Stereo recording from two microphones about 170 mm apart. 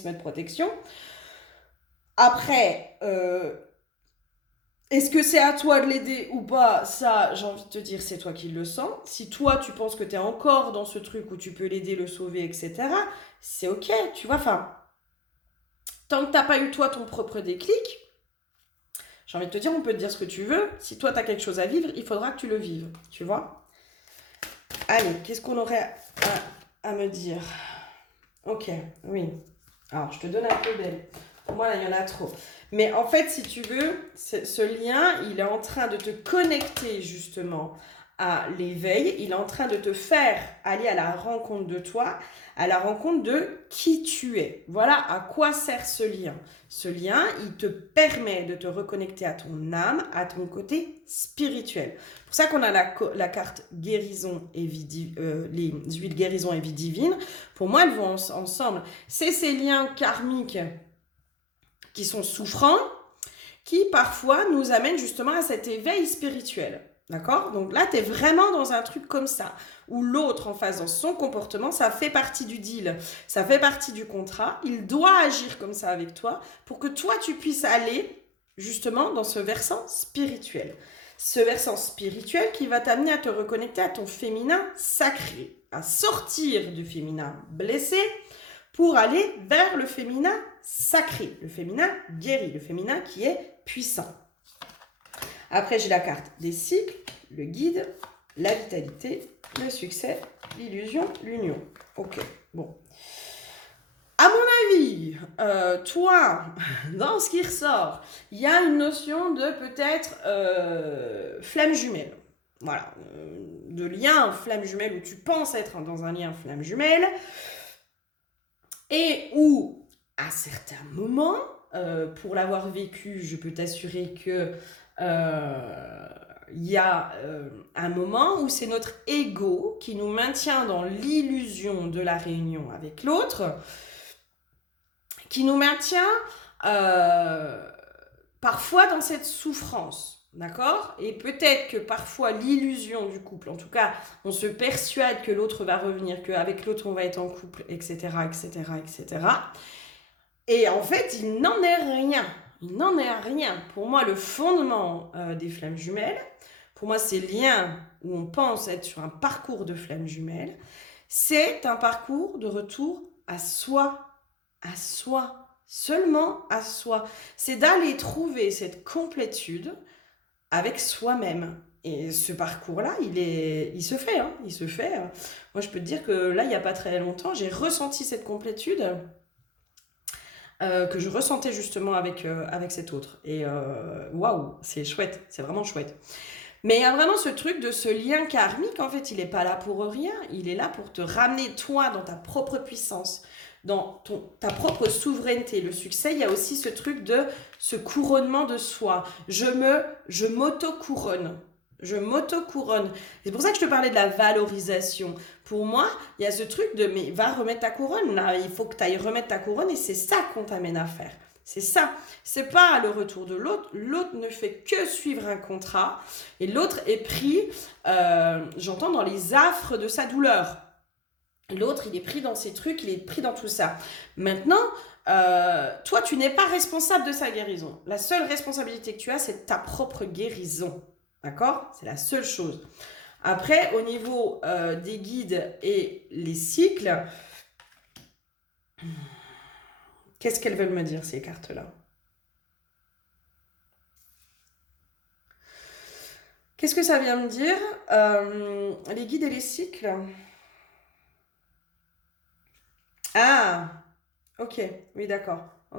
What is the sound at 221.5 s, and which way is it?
A woman's voice, 35° left (ahead or behind).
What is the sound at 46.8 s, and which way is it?
A woman's voice, 45° left (ahead or behind).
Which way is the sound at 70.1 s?
45° left (ahead or behind).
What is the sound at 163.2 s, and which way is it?
Speech, 45° left (ahead or behind).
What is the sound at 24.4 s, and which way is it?
Speech, 50° left (ahead or behind).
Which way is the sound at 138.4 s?
55° left (ahead or behind).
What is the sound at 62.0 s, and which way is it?
A woman's voice, 45° left (ahead or behind).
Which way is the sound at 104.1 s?
45° left (ahead or behind).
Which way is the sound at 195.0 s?
50° left (ahead or behind).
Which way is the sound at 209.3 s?
45° left (ahead or behind).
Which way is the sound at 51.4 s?
45° left (ahead or behind).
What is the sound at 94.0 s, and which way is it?
Speech, 40° left (ahead or behind).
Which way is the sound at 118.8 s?
45° left (ahead or behind).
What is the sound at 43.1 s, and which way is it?
Speech, 45° left (ahead or behind).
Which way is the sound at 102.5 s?
50° left (ahead or behind).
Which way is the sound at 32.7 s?
35° left (ahead or behind).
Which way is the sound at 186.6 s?
45° left (ahead or behind).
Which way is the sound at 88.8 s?
45° left (ahead or behind).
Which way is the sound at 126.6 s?
50° left (ahead or behind).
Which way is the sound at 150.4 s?
50° left (ahead or behind).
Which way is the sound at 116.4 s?
50° left (ahead or behind).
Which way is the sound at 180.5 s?
50° left (ahead or behind).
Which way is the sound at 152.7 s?
35° left (ahead or behind).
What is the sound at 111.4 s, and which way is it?
Speech, 50° left (ahead or behind).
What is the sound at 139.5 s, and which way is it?
Speech, 55° left (ahead or behind).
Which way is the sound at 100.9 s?
30° left (ahead or behind).